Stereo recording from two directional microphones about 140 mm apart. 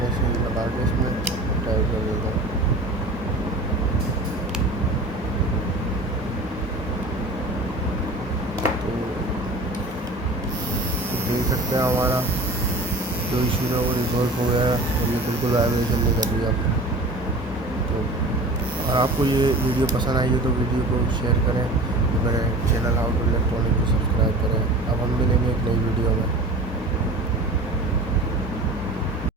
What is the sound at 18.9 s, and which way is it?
Speech, 30° right (ahead or behind).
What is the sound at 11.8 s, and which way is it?
Speech, 20° right (ahead or behind).